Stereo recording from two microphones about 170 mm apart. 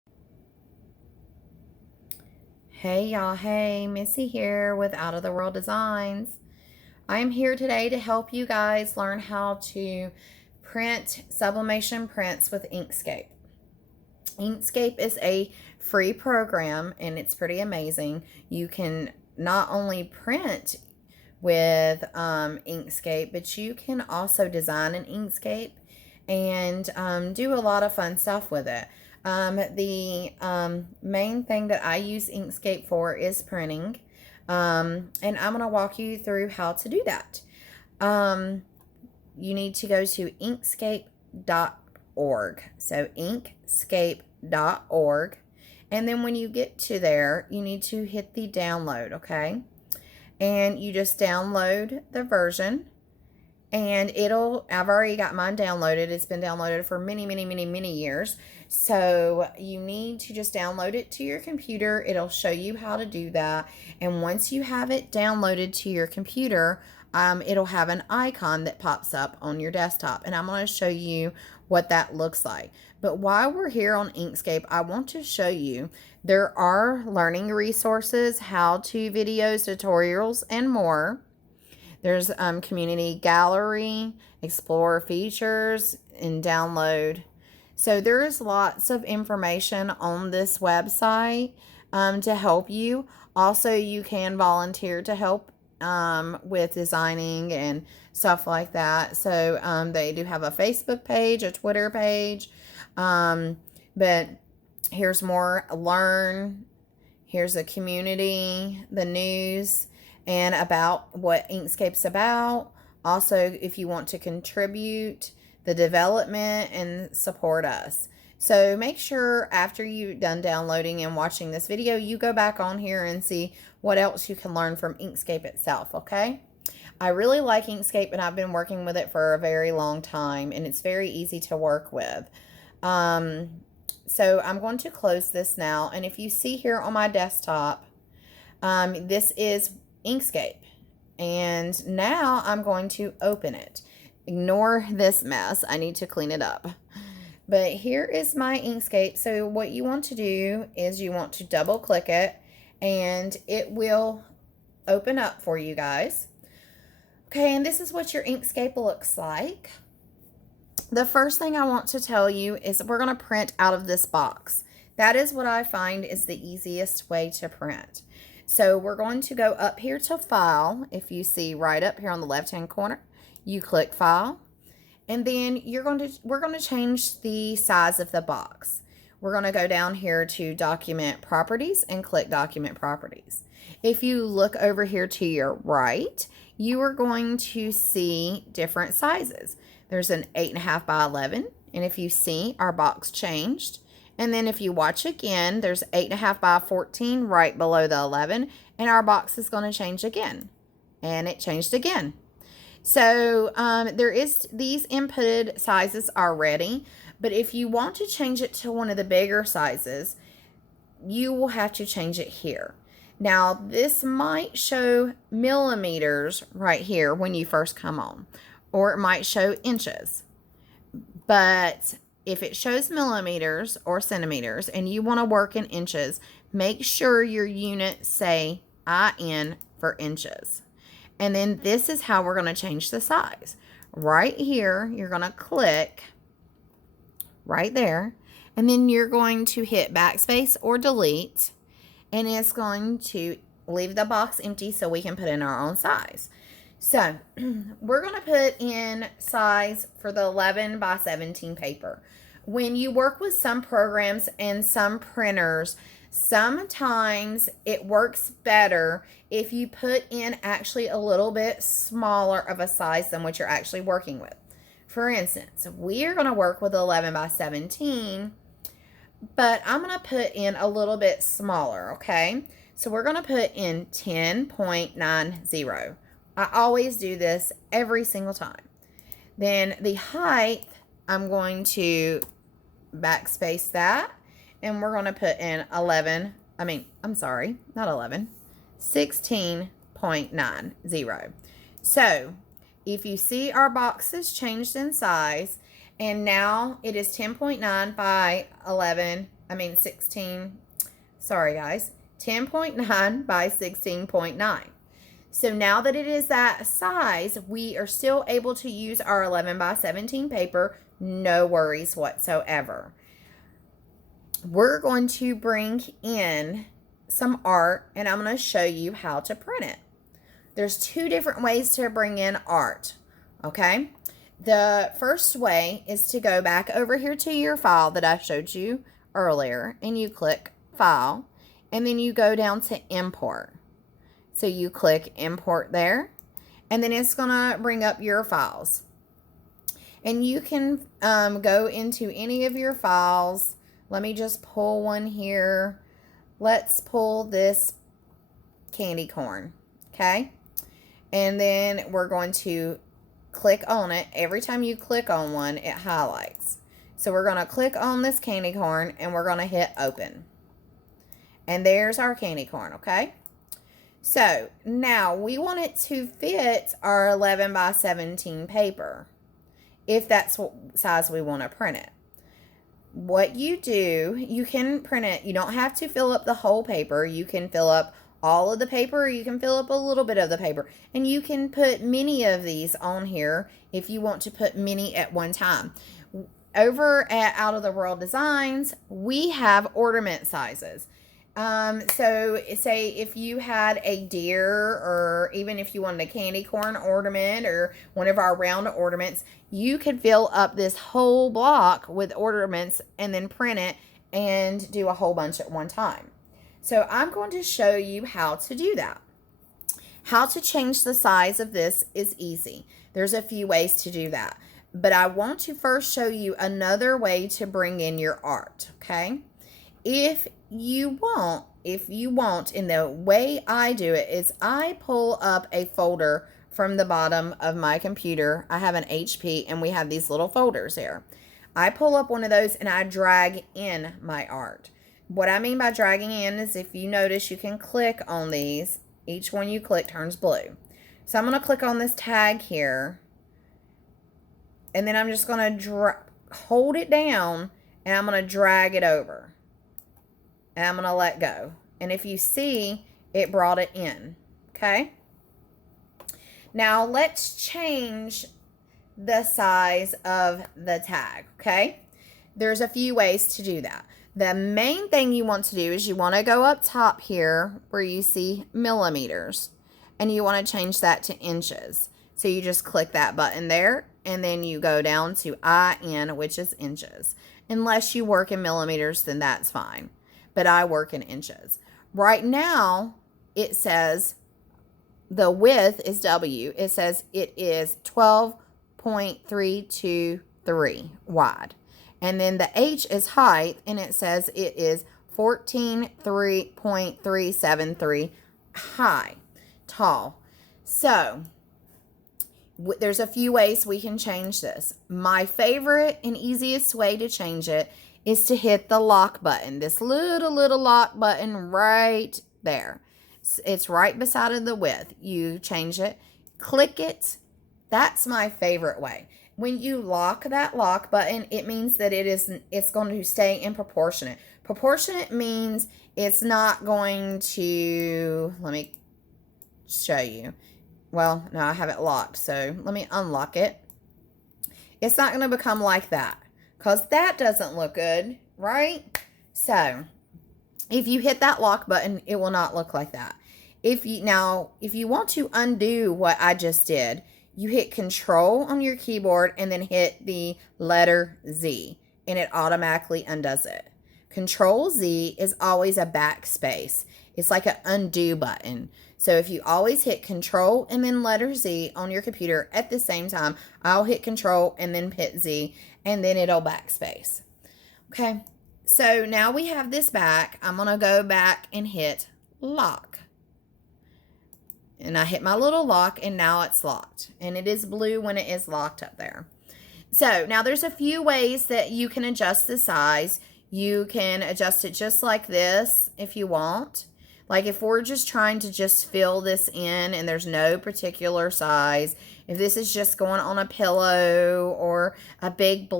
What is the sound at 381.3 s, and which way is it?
Speech, 15° left (ahead or behind).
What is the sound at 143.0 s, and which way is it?
A woman's voice, 10° left (ahead or behind).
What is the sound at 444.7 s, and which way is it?
Speech, 10° left (ahead or behind).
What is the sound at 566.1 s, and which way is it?
A woman's voice, 25° left (ahead or behind).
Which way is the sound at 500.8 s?
20° left (ahead or behind).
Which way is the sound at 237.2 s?
10° left (ahead or behind).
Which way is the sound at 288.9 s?
5° right (ahead or behind).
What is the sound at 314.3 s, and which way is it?
A woman's voice, 20° left (ahead or behind).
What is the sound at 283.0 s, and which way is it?
A woman's voice, 20° left (ahead or behind).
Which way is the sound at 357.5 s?
15° left (ahead or behind).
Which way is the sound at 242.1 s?
25° left (ahead or behind).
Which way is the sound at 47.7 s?
10° left (ahead or behind).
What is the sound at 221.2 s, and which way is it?
A woman's voice, 5° left (ahead or behind).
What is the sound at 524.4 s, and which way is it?
Speech, 10° left (ahead or behind).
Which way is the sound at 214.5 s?
10° left (ahead or behind).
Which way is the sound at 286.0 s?
5° left (ahead or behind).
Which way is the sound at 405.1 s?
15° left (ahead or behind).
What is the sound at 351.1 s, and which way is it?
A woman's voice, 15° left (ahead or behind).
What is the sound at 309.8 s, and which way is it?
A woman's voice, 10° left (ahead or behind).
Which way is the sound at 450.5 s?
10° left (ahead or behind).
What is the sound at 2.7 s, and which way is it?
A woman's voice, 10° left (ahead or behind).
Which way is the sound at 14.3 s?
10° left (ahead or behind).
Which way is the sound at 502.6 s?
20° left (ahead or behind).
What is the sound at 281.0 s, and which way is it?
A woman's voice, 25° left (ahead or behind).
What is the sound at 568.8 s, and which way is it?
A woman's voice, 50° left (ahead or behind).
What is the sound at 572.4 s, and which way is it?
Speech, 40° left (ahead or behind).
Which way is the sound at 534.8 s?
15° left (ahead or behind).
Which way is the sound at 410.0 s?
15° left (ahead or behind).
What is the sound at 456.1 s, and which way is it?
A woman's voice, 10° left (ahead or behind).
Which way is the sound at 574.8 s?
40° left (ahead or behind).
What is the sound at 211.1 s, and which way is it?
A woman's voice, 10° left (ahead or behind).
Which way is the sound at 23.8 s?
10° left (ahead or behind).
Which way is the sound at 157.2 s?
15° left (ahead or behind).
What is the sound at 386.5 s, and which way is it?
A child's voice, 5° right (ahead or behind).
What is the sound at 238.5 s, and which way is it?
Speech, 20° left (ahead or behind).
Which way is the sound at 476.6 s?
15° left (ahead or behind).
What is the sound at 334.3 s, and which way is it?
A woman's voice, 10° left (ahead or behind).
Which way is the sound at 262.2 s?
5° left (ahead or behind).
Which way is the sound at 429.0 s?
20° left (ahead or behind).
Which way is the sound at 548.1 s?
15° left (ahead or behind).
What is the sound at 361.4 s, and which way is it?
Speech, 15° left (ahead or behind).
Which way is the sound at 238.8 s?
50° left (ahead or behind).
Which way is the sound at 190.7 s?
10° left (ahead or behind).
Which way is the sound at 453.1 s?
15° left (ahead or behind).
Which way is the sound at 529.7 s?
20° left (ahead or behind).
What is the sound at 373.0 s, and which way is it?
Speech, 15° left (ahead or behind).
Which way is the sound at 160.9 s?
20° left (ahead or behind).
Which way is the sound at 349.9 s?
15° left (ahead or behind).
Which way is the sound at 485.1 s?
20° left (ahead or behind).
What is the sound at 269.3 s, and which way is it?
A woman's voice, 5° left (ahead or behind).